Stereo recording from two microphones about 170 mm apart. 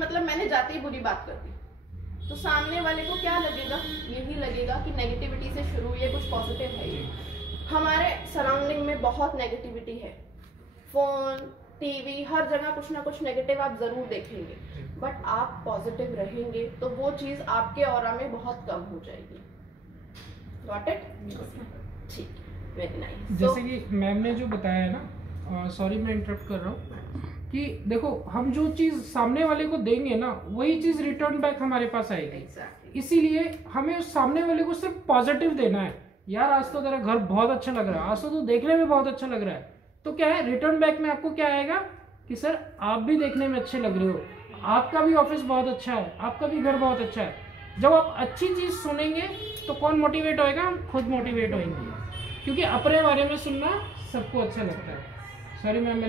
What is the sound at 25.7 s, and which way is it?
Speech, 20° right (ahead or behind).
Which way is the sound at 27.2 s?
Centre (ahead or behind).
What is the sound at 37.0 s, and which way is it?
A woman's voice, centre (ahead or behind).